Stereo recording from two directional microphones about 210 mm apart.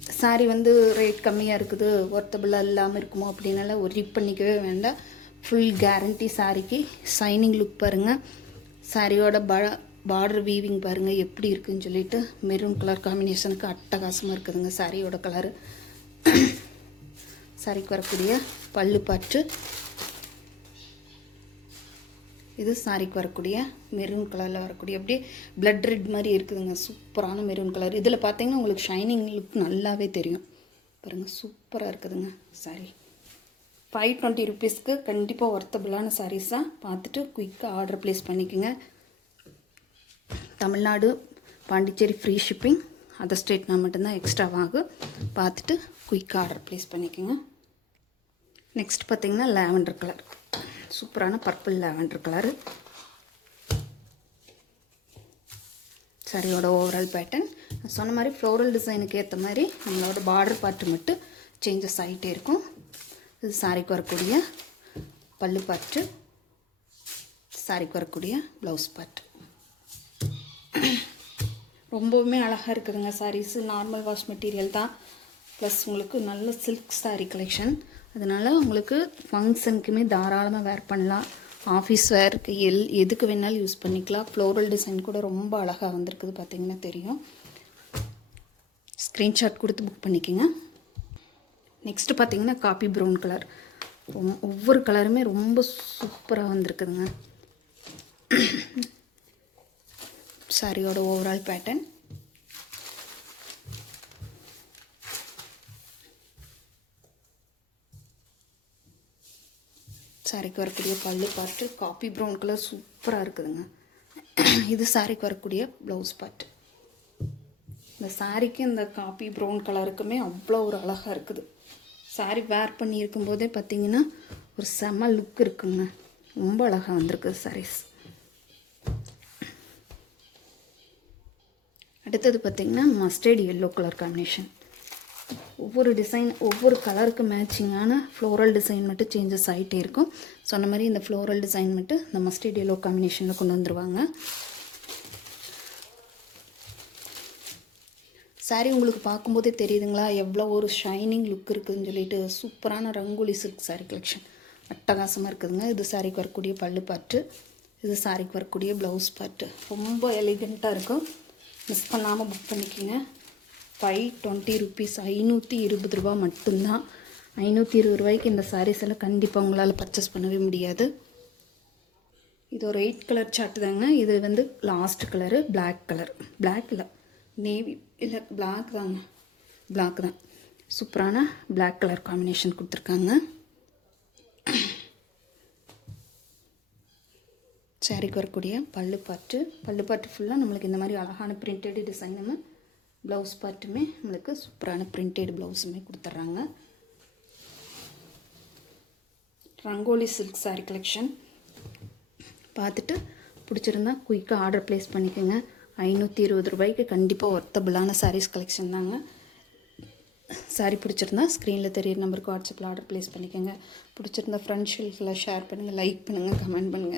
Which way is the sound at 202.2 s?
45° left (ahead or behind).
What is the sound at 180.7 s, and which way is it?
Speech, 50° left (ahead or behind).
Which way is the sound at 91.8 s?
35° left (ahead or behind).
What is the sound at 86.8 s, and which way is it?
Speech, 25° left (ahead or behind).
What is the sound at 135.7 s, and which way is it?
Speech, 55° left (ahead or behind).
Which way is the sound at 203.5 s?
45° left (ahead or behind).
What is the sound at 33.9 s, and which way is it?
A woman's voice, 15° left (ahead or behind).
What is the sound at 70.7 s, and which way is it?
Cough, 50° left (ahead or behind).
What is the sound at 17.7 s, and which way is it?
A woman's voice, 50° left (ahead or behind).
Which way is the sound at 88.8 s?
40° left (ahead or behind).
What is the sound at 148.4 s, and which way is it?
A woman's voice, 40° left (ahead or behind).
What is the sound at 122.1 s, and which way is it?
A woman's voice, 35° left (ahead or behind).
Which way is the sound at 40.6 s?
50° left (ahead or behind).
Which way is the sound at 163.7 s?
35° left (ahead or behind).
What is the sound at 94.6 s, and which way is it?
Speech, 60° left (ahead or behind).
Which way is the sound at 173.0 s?
35° left (ahead or behind).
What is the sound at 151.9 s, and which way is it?
A woman's voice, 30° left (ahead or behind).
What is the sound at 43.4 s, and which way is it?
Speech, 50° left (ahead or behind).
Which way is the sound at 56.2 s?
55° left (ahead or behind).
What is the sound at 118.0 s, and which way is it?
A woman's voice, 50° left (ahead or behind).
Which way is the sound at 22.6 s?
45° left (ahead or behind).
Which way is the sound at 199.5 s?
25° left (ahead or behind).